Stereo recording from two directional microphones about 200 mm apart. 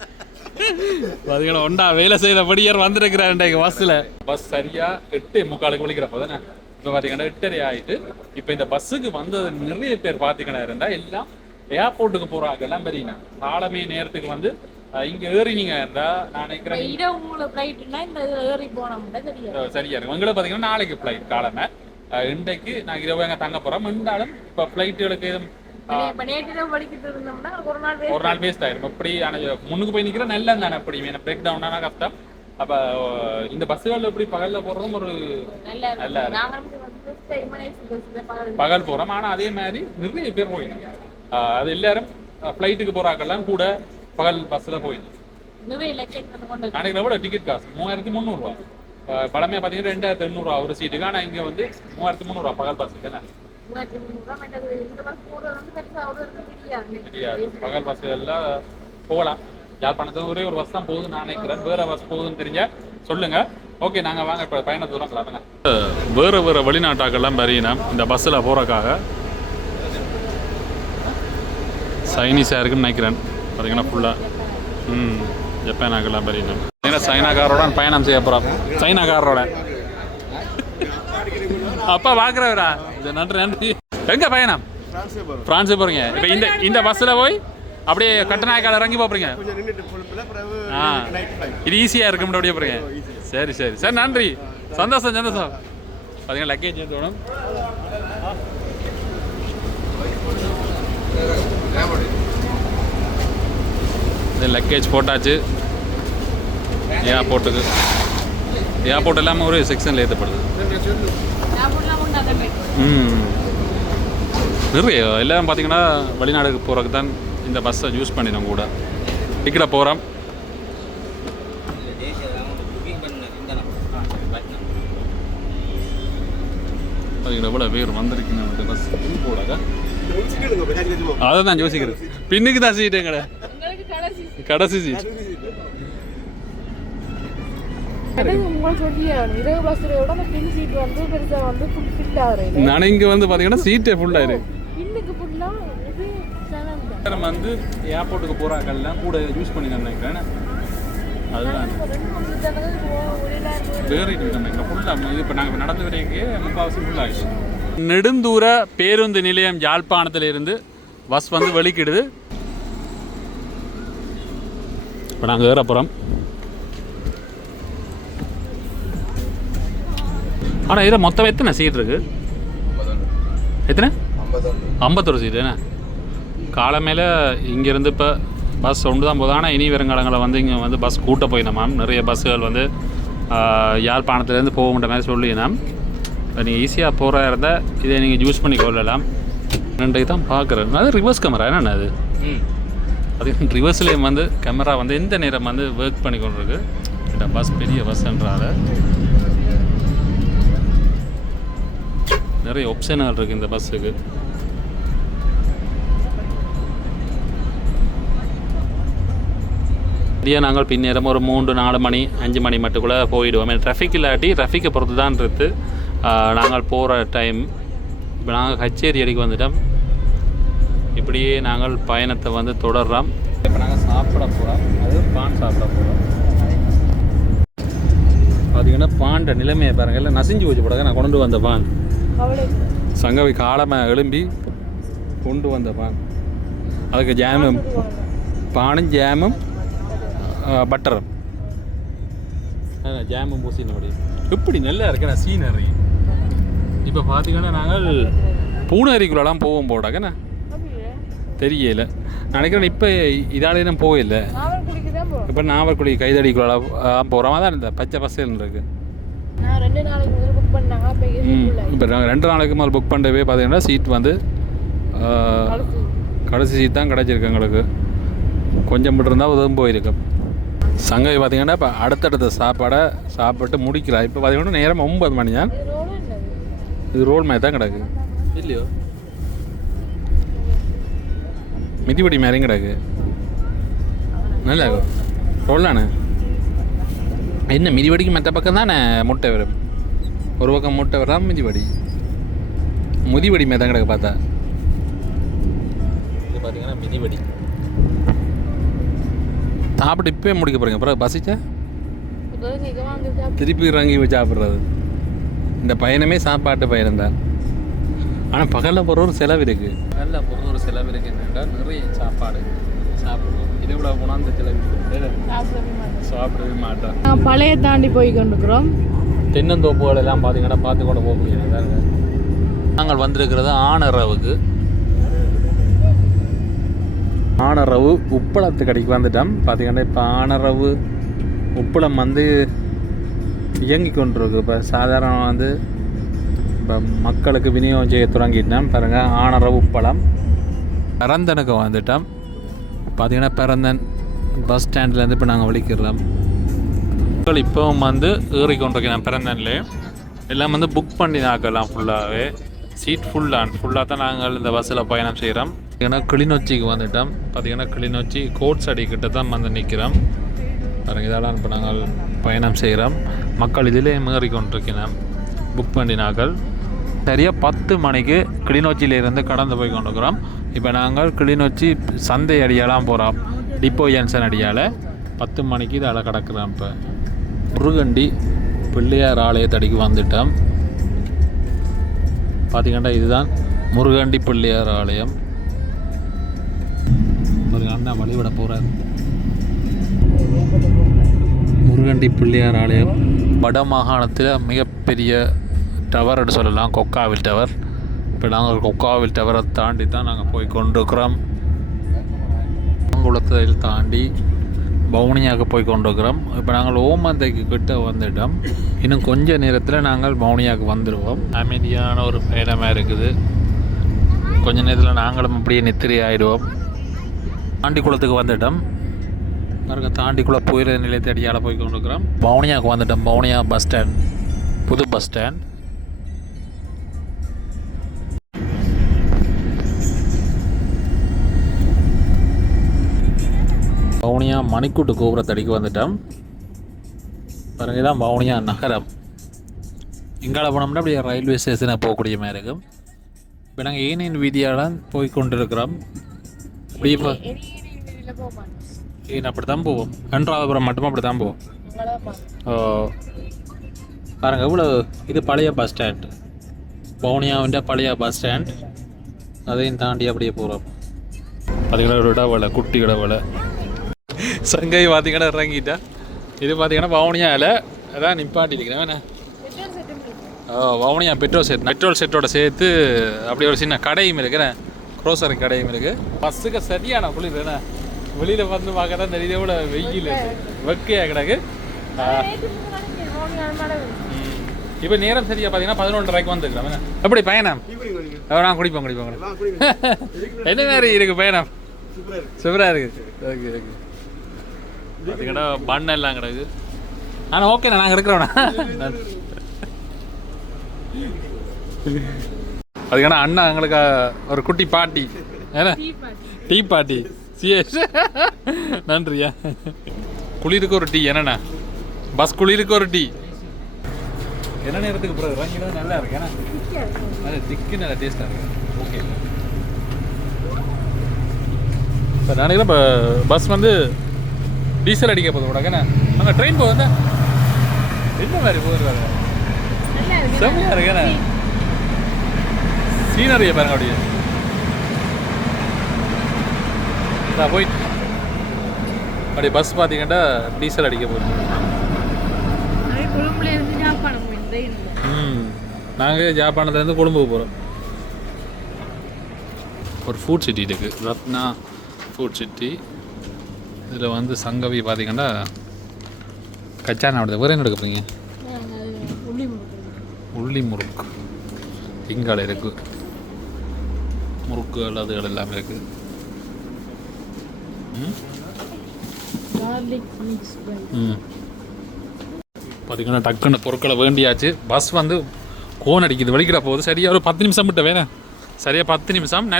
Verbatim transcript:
பார்த்தீங்கன்னா ஒண்டா வேலை செய்கிற படியார் வந்துருக்கிறார் இன்றைக்கு பஸ்ஸில். பஸ் சரியாக எட்டு முக்காலுக்கு விழிக்கிறப்போ தானே இப்போ பார்த்தீங்கன்னா எட்டரை ஆகிட்டு. இப்போ இந்த பஸ்ஸுக்கு வந்தது நிறைய பேர் பார்த்தீங்கன்னா இருந்தால் எல்லாம் ஏர்போர்ட்டுக்கு போகிறாங்க. எல்லாம் பெரியண்ணா காலமே நேரத்துக்கு வந்து இங்கே ஏறினீங்க இருந்தால் நான் நினைக்கிறேன் சரியா இருக்கும். எங்களை பார்த்தீங்கன்னா நாளைக்கு ஃப்ளைட் காலமே இன்றைக்கு நான் இரவு எங்கே தங்க போகிறோம். இருந்தாலும் இப்போ ஃப்ளைட்டுகளுக்கு எதுவும் ஒரு நாள் வேஸ்ட் ஆயிரும். அப்படி முன்னுக்கு போய் நிற்கிற நல்ல தானே அப்படி பிரேக் டவுனான கஷ்டம். அப்போ இந்த பஸ்ஸுகள் எப்படி பகலில் போடுறதும் ஒரு நல்ல பகல் போகிறோம். ஆனால் அதே மாதிரி நிறைய பேர் போயிடுங்க. அது எல்லாரும் ஃப்ளைட்டுக்கு போகிறாக்கெல்லாம் கூட பகல் பஸ்ஸில் போயிடுது. அன்றைக்கு எவ்வளோ டிக்கெட் காசு மூவாயிரத்தி முந்நூறுரூவா. பழமையாக பார்த்தீங்கன்னா ரெண்டாயிரத்தி எண்ணூறுவா ஒரு சீட்டுக்கு. ஆனால் இங்கே வந்து மூவாயிரத்தி முந்நூறுவா பகல் பஸ்ஸுக்கு என்ன பகல் பஸ் எல்லாம் போகலாம். யாழ்ப்பாணத்துக்கு ஒரே ஒரு பஸ் தான் போகுது நான் நினைக்கிறேன். வேற பஸ் போகுதுன்னு தெரிஞ்சா சொல்லுங்க. ஓகே நாங்கள் வாங்க இப்போ பயண தூரம் கிளம்புங்க. வேறு வேறு வெளிநாட்டாக்கெல்லாம் பெரியனா இந்த பஸ்ஸில் போகிறக்காக சைனீஸாக இருக்குன்னு நினைக்கிறேன். பார்த்தீங்கன்னா ஃபுல்லாக ம் ஜப்பானாக்கெல்லாம் பெரியனா ஏன்னா சைனாக்காரோட பயணம் செய்ய போகிறோம். சைனாக்காரோட அப்பா பார்க்குறவரா நன்றி நன்றி. எங்க பயணம் பிரான்ஸு போறீங்க. இப்போ இந்த இந்த பஸ்ஸில் போய் அப்படியே கட்டநாயக்கால இறங்கி போறீங்க. ஆ இது ஈஸியாக இருக்கும் அப்படியே போறீங்க. சரி சரி சார் நன்றி சந்தோஷம் சந்தோஷம். பார்த்தீங்கன்னா லக்கேஜ் எடுத்துக்கணும். லக்கேஜ் போட்டாச்சு. ஏர்போர்ட்டுக்கு ஏர்போர்ட் எல்லாமே ஒரு செக்ஷனில் ஏற்றப்படுது. ம் நிறைய எல்லாம் பார்த்தீங்கன்னா வெளிநாடுக்கு போகிறதுக்கு தான் இந்த பஸ்ஸை யூஸ் பண்ணினோம் கூட. டிக்கெட்டில் போகிறோம். பார்த்தீங்கன்னா எவ்வளோ பேர் வந்திருக்குன்னு அந்த பஸ் போடாத அதை தான் யோசிக்கிறேன். பின்னுக்கு தான் சீட்டு கடை கடைசி சீட். நான் இங்க வந்து பாத்தீங்கன்னா சீட்டே ஃபுல்லா இருக்கு. வந்து ஏர்போர்ட்டுக்கு போறாங்கல்லாம் கூட யூஸ் பண்ணி நினைக்கிறேன். அதுதான் இப்போ நாங்கள் நடந்து வரைக்கும் முக்கால்வாசி ஃபுல்லாகிடுச்சு. நெடுந்தூர பேருந்து நிலையம் யாழ்ப்பாணத்தில் இருந்து பஸ் வந்து வெளிக்கிடுது. இப்போ நாங்கள் ஏற போகிறோம். ஆனால் இதில் மொத்தம் எத்தனை சீட் இருக்குது? எத்தனை? ஐம்பத்தொரு சீட்டு என்ன? காலை மேலே இங்கேருந்து இப்போ பஸ் ஒன்று தான் போதும். ஆனால் இனி வருங்காலங்களில் வந்து இங்கே வந்து பஸ் கூட்ட போயிருந்தோம் மேம். நிறைய பஸ்ஸுகள் வந்து யாழ்ப்பாணத்துலேருந்து போகின்ற மாதிரி சொல்லினோம். நீங்கள் ஈஸியாக போகிறதா இருந்தால் இதை நீங்கள் யூஸ் பண்ணி கொள்ளலாம். ரெண்டைக்கு தான் பார்க்குறேன். அது ரிவர்ஸ் கேமரா என்னென்ன அது? அது ரிவர்ஸ்லேயும் வந்து கேமரா வந்து எந்த நேரம் வந்து ஒர்க் பண்ணி கொண்டு இருக்கு. இந்த பஸ் பெரிய பஸ்ன்றால நிறைய ஆப்ஷன்கள் இருக்குது இந்த பஸ்ஸுக்கு. சரியாக நாங்கள் பின்னேரம் ஒரு மூன்று நாலு மணி அஞ்சு மணி மட்டுக்குள்ளே போயிடுவோம். ட்ராஃபிக் இல்லாட்டி ட்ராஃபிக்கை பொறுத்து தான் இருக்குது நாங்கள் போகிற டைம். இப்போ நாங்கள் கச்சேரி அடிக்கு வந்துட்டோம். இப்படியே நாங்கள் பயணத்தை வந்து தொடர்றோம். இப்போ நாங்கள் சாப்பிட போகிறோம். அது பான் சாப்பிட போகிறோம். பார்த்தீங்கன்னா பாண்ட நிலைமையை பாருங்கள். எல்லாம் நசிஞ்சு வச்சு போடாங்க. நான் கொண்டு வந்த பான் சங்கவி காலமாக எழும்பி கொண்டு வந்த பான். அதுக்கு ஜாமும் பானும் ஜாமும் பட்டரும் ஜாமும் பூசினோடைய எப்படி நல்லா இருக்கேண்ணா சீனரி. இப்போ பார்த்தீங்கன்னா நாங்கள் பூனேரிக்குள்ளெல்லாம் போவோம் போடாங்கண்ணா தெரியல நினைக்கிறேன். இப்போ இதாலே தான் போகல. இப்போ நாவல்குடி கைதடிக்குள்ளெல்லாம் போகிறோம். தான் இந்த பச்சை பசேல்னு இருக்குது. இப்போ நாங்கள் ரெண்டு நாளைக்கு மேலே புக் பண்ணவே பார்த்தீங்கன்னா சீட் வந்து கடைசி சீட் தான் கிடச்சிருக்கு எங்களுக்கு. கொஞ்சம் மட்டும் இருந்தால் உதவும் போயிருக்கு. சங்கை பார்த்தீங்கன்னா இப்போ அடுத்தடுத்த சாப்பாடை சாப்பிட்டு முடிக்கலாம். இப்போ பார்த்தீங்கன்னா நேரம் ஒன்பது மணி தான். இது ரோல் மாதிரி தான் கிடக்கு இல்லையோ? மிதிப்படி மாதிரியும் கிடக்கு. நல்லா இருக்கும் ரோல் தானே. என்ன மிதிவடிக்கு மற்ற பக்கம் தானே முட்டை வரும். ஒரு பக்கம் முட்டை வராம மிதிவடி முதிவடி மாதிரி தான் கிடக்கு பார்த்தா. இது பார்த்தீங்கன்னா மிதிவடி சாப்பிட்டு இப்போயே முடிக்க போகிறீங்க. அப்புறம் பசிச்சா திருப்பி இறங்கி போய் சாப்பிட்றது. இந்த பயணமே சாப்பாட்டு பயணம் தான். ஆனால் பகலில் போகிற ஒரு செலவு இருக்குது. பகலில் போகிற ஒரு செலவு இருக்குது என்னென்னா நிறைய சாப்பாடு சாப்பிடுவோம். இதை விட போனால் அந்த செலவு சாப்பிடவே மாட்டோம். பழைய தாண்டி போய் கொண்டுக்கிறோம். தென்னந்தோப்புகள் எல்லாம் பார்த்தீங்கன்னா பார்த்து கொண்டு போக முடியாது. நாங்கள் வந்திருக்கிறது ஆனரவுக்கு. ஆனரவு உப்பளத்து கடைக்கு வந்துட்டோம். பார்த்தீங்கன்னா இப்போ ஆனரவு உப்பளம் வந்து இயங்கி கொண்டிருக்கு. இப்போ சாதாரணமாக வந்து இப்போ மக்களுக்கு விநியோகம் செய்ய தொடங்கிட்டோம். பாருங்கள் ஆனரவு உப்பளம். பிறந்தனுக்கு வந்துட்டோம். பார்த்திங்கன்னா பிறந்தன் பஸ் ஸ்டாண்ட்லேருந்து இப்போ நாங்கள் விழிக்கிறோம். மக்கள் இப்போவும் வந்து ஏறிக்கொண்டிருக்கேன். பிறந்தன்லேயே எல்லாம் வந்து புக் பண்ணி நாக்கலாம். ஃபுல்லாகவே சீட் ஃபுல்லாக ஃபுல்லாக தான் நாங்கள் இந்த பஸ்ஸில் பயணம் செய்கிறோம். ஏன்னா கிளிநொச்சிக்கு வந்துட்டோம். பார்த்திங்கன்னா கிளிநொச்சி கோட்ஸ் அடிக்கிட்ட தான் வந்து நிற்கிறோம். பாருங்கள் இதெல்லாம் இப்போ நாங்கள் பயணம் செய்கிறோம். மக்கள் இதிலே ஏறிக்கொண்டிருக்கிறோம் புக் பண்ணி நாங்கள். சரியாக பத்து மணிக்கு கிளிநொச்சியிலேருந்து கடந்து போய் கொண்டிருக்கிறோம். இப்போ நாங்கள் கிளிநொச்சி சந்தை அடியாலாம் போகிறோம். டிப்போ ஜங்ஷன் அடியால் பத்து மணிக்கு இதை கிடக்குறோம். இப்போ முருகண்டி பிள்ளையார் ஆலயத்தடிக்கு வந்துட்டோம். பார்த்திங்கன்னா இதுதான் முருகண்டி பிள்ளையார் ஆலயம். ஒரு அண்ணா வழிவிட போகிறார். முருகண்டி பிள்ளையார் ஆலயம் வட மாகாணத்தில் மிகப்பெரிய டவர்னு சொல்லலாம், கொக்காவில் டவர். இப்போ நாங்கள் கொக்காவில் டவரை தாண்டி தான் நாங்கள் போய் கொண்டிருக்கிறோம். குளத்தில் தாண்டி பவுனியாவுக்கு போய் கொண்டிருக்கிறோம். இப்போ நாங்கள் ஓமந்தைக்கு கிட்ட வந்துட்டோம். இன்னும் கொஞ்சம் நேரத்தில் நாங்கள் பவுனியாவுக்கு வந்துடுவோம். அமைதியான ஒரு பயணமாக இருக்குது. கொஞ்ச நேரத்தில் நாங்களும் அப்படியே நித்திரை ஆகிடுவோம். தாண்டி குளத்துக்கு வந்துட்டோம். பாருங்க தாண்டிக்குள்ளே போயிற நிலையத்தை அடியால் போய் கொண்டிருக்கிறோம். பவுனியாவுக்கு வந்துட்டோம். பவுனியா பஸ் ஸ்டாண்ட், புது பஸ் ஸ்டாண்ட். பவுனியா மணிக்கூட்டு கோபுரத்தடிக்கு வந்துட்டோம். பாருங்க தான் பவுனியா நகரம். இங்கால போனோம்னா அப்படியே ரயில்வே ஸ்டேஷனை போகக்கூடிய மாதிரி இருக்கும். இப்போ நாங்கள் ஏனியன் வீதியால் போய் கொண்டிருக்கிறோம். அப்படியே ஏன் அப்படி தான் போவோம். கன்றாவபுரம் மட்டும் அப்படி தான் போவோம். ஓ பாருங்கள் இவ்வளோ இது பழைய பஸ் ஸ்டாண்ட். பவுனியாவிൻ്റെ பழைய பஸ் ஸ்டாண்ட். அதையும் தாண்டி அப்படியே போகிறோம். பார்த்தீங்கன்னா ஒரு இடவலை, குட்டி இடவலை. சங்கை பார்த்தீங்கன்னா இறங்கிட்டா. இது பார்த்தீங்கன்னா பவுனியாவில் அதான் நிப்பாட்டிருக்கிறேன். ஓ வவுனியா பெட்ரோல் செட், பெட்ரோல் செட்டோட சேர்த்து அப்படி ஒரு சின்ன கடையும் இருக்கிறேன், க்ரோசரி கடையும் இருக்குது. பஸ்ஸுக்கு சரியான குளிர் என்ன, வெளியில் வந்து பார்க்க தான் தெரியுது கூட வெயில் வெக்கையாக கிடக்கு. இப்போ நேரம் சரியாக பார்த்தீங்கன்னா பதினொன்றரைக்கு வந்துருக்கிறோம். என்ன எப்படி பயணம்? நான் குடிப்போம் குடிப்போம் என்ன மாதிரி இருக்குது பயணம்? சூப்பராக இருக்குது. ஓகே ஓகே பார்த்தீங்கன்னா பண்ண எல்லாம் கிடக்கு. ஆனால் ஓகேண்ணா நாங்கள் இருக்கிறோண்ணா. அதுக்கான அண்ணா எங்களுக்கு ஒரு குட்டி பாட்டி, ஏன்னா டீ பாட்டி. சிஎஸ் நன்றியா. குளிருக்கு ஒரு டீ என்னண்ணா, பஸ் குளிருக்கு ஒரு டீ. என்ன நேரத்துக்கு பிறகு இறங்கினது நல்லா இருக்கு. ஏன்னா அது திக்கு நல்லா டேஸ்டாக இருக்கு. ஓகே இப்போ நினைக்கிறேன் இப்போ பஸ் வந்து டீசல் அடிக்க போது கூட ஏன்னா அங்கே ட்ரெயின் போகுது. என்ன மாதிரி போகுது செம்மையாக இருக்கு. ஏன்னா சீனரியை பாருங்க அப்படியே. போய் அப்படியே பஸ் பார்த்தீங்கன்னா டீசல் அடிக்க போகுது. ம் நாங்கள் ஜாப்பானத்துலேருந்து கொழும்புக்கு போகிறோம். ஒரு ஃபுட் சிட்டி இருக்குது, ரத்னா ஃபுட் சிட்டி. இதில் வந்து சங்கவி பார்த்தீங்கன்னா கச்சான விடுது. வேறு என்ன எடுக்க போகிறீங்க? உள்ளி முறுக்கு இங்கால இருக்குது. முறுக்குகள் அதுகள் எல்லாமே இருக்குது. ம் பார்த்தீங்கன்னா டக்குன்னு பொருட்களை வேண்டியாச்சு. பஸ் வந்து கோன் அடிக்குது, வெளிக்கிட போகுது. சரியாக ஒரு பத்து நிமிஷம் விட்ட வேணா, சரியாக பத்து நிமிஷம்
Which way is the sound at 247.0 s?
20° right (ahead or behind).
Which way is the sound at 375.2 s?
25° right (ahead or behind).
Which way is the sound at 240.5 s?
55° right (ahead or behind).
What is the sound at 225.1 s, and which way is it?
Speech, 10° right (ahead or behind).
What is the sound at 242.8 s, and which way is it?
Speech, 25° right (ahead or behind).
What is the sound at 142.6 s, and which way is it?
Speech, 55° right (ahead or behind).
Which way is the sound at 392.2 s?
15° right (ahead or behind).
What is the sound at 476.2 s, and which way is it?
Speech, centre (ahead or behind).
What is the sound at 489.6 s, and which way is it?
A man's voice, 25° left (ahead or behind).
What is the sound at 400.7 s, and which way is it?
Speech, 60° right (ahead or behind).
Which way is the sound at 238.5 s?
55° right (ahead or behind).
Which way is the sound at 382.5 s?
10° right (ahead or behind).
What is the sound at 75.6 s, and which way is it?
Speech, 10° right (ahead or behind).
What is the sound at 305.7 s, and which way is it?
Speech, 55° right (ahead or behind).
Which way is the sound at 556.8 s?
15° left (ahead or behind).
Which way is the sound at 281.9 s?
55° right (ahead or behind).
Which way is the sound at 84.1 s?
10° left (ahead or behind).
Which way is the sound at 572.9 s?
25° left (ahead or behind).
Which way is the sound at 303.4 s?
50° right (ahead or behind).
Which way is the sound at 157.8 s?
15° left (ahead or behind).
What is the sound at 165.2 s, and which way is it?
Speech, 25° left (ahead or behind).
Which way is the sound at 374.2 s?
40° right (ahead or behind).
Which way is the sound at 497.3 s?
30° left (ahead or behind).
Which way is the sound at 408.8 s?
50° right (ahead or behind).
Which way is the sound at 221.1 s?
Centre (ahead or behind).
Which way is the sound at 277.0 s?
45° right (ahead or behind).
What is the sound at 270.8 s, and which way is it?
Speech, 55° right (ahead or behind).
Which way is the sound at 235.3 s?
50° right (ahead or behind).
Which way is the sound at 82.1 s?
15° left (ahead or behind).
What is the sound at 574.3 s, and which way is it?
Speech, 15° left (ahead or behind).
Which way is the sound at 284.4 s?
55° right (ahead or behind).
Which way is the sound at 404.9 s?
35° right (ahead or behind).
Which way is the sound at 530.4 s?
20° right (ahead or behind).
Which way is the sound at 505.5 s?
25° left (ahead or behind).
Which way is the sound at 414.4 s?
5° right (ahead or behind).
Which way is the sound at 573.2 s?
45° left (ahead or behind).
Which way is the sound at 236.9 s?
50° right (ahead or behind).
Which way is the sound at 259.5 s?
35° right (ahead or behind).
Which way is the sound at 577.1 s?
25° left (ahead or behind).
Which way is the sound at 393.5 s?
50° right (ahead or behind).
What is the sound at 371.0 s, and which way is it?
Speech, 45° right (ahead or behind).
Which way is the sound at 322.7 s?
15° right (ahead or behind).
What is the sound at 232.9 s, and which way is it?
Speech, 50° right (ahead or behind).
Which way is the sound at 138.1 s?
15° right (ahead or behind).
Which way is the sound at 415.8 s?
45° right (ahead or behind).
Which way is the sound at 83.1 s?
30° left (ahead or behind).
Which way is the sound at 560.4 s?
15° left (ahead or behind).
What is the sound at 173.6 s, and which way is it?
Speech, 10° left (ahead or behind).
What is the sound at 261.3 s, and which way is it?
Speech, 50° right (ahead or behind).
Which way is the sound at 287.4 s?
55° right (ahead or behind).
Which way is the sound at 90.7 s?
10° left (ahead or behind).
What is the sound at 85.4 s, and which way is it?
A man's voice, 25° left (ahead or behind).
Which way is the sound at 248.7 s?
50° right (ahead or behind).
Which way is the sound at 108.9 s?
Centre (ahead or behind).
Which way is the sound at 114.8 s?
Centre (ahead or behind).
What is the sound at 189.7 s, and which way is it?
Speech, centre (ahead or behind).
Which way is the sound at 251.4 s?
50° right (ahead or behind).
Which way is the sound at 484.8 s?
10° right (ahead or behind).